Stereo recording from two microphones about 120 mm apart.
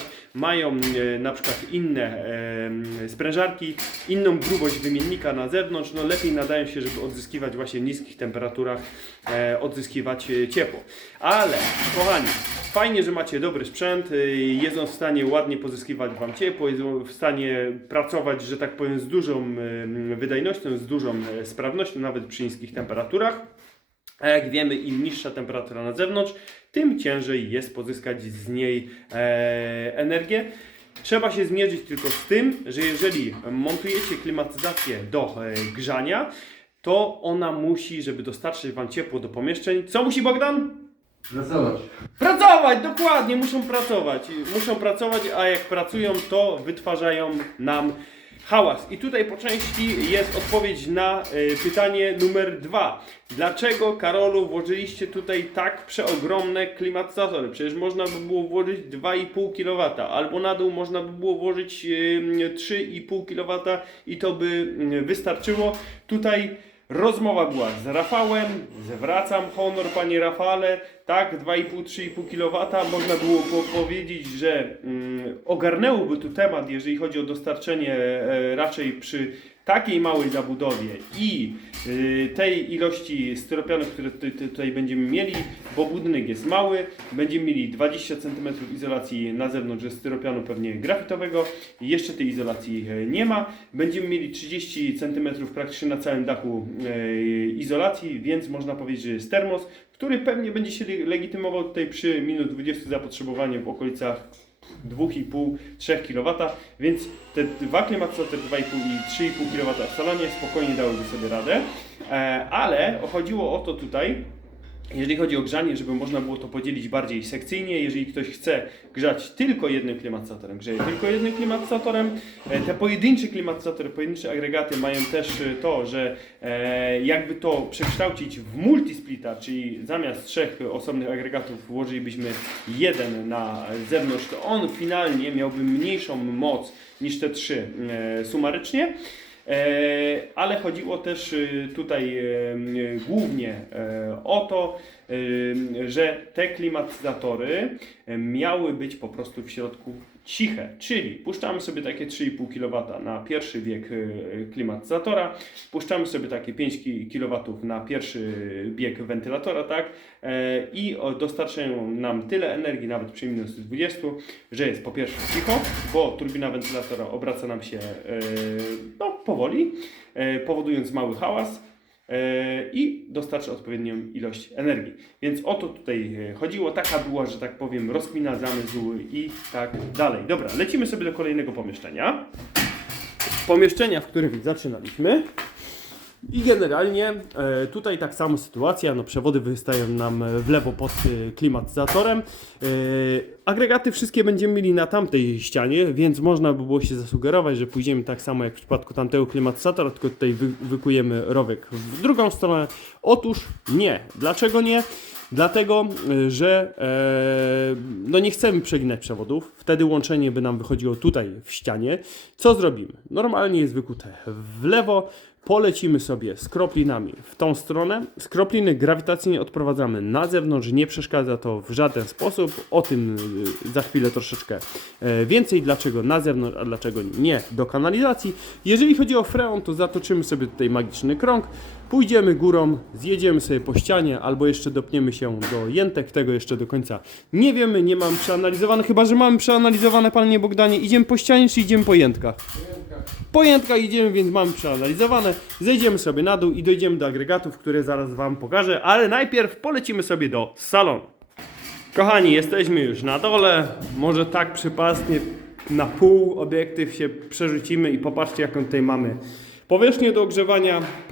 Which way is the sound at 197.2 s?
55° left (ahead or behind).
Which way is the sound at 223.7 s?
40° left (ahead or behind).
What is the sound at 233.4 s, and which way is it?
Speech, 75° left (ahead or behind).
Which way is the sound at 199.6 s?
50° left (ahead or behind).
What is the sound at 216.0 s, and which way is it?
Speech, 40° left (ahead or behind).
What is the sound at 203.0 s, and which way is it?
Speech, 90° left.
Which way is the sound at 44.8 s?
5° left (ahead or behind).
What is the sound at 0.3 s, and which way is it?
Speech, 5° left (ahead or behind).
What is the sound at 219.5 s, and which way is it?
Speech, 40° left (ahead or behind).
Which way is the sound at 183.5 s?
20° left (ahead or behind).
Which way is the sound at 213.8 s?
45° left (ahead or behind).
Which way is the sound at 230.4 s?
50° left (ahead or behind).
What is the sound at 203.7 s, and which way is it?
Speech, 50° left (ahead or behind).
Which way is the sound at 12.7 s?
10° left (ahead or behind).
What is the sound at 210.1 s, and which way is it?
Speech, 55° left (ahead or behind).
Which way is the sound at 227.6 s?
35° left (ahead or behind).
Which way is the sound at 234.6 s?
45° left (ahead or behind).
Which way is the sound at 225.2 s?
70° left (ahead or behind).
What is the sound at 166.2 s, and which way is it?
Speech, 5° right (ahead or behind).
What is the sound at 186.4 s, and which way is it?
A man's voice, 40° left (ahead or behind).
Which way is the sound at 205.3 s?
55° left (ahead or behind).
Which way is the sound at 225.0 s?
50° left (ahead or behind).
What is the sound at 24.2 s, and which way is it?
Speech, 10° left (ahead or behind).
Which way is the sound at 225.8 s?
50° left (ahead or behind).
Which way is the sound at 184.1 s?
35° left (ahead or behind).